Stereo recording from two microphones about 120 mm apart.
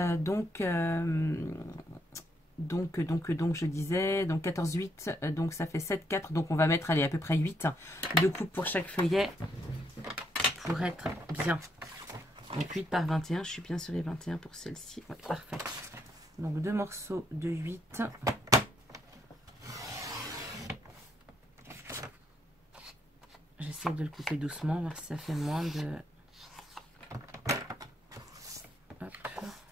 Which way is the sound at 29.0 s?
10° right (ahead or behind).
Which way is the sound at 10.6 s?
5° right (ahead or behind).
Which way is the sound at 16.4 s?
25° right (ahead or behind).